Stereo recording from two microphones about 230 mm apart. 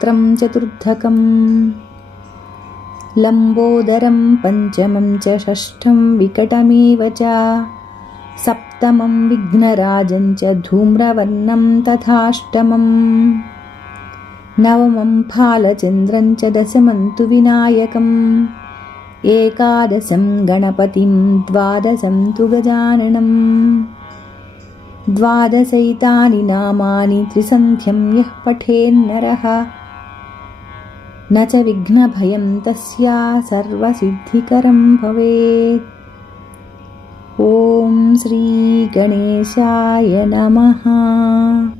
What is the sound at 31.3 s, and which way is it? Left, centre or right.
Speech, centre.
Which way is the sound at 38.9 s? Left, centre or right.
Centre.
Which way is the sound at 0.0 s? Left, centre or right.
Centre.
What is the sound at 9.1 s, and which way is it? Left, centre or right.
Music, left.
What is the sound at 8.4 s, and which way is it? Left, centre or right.
Speech, centre.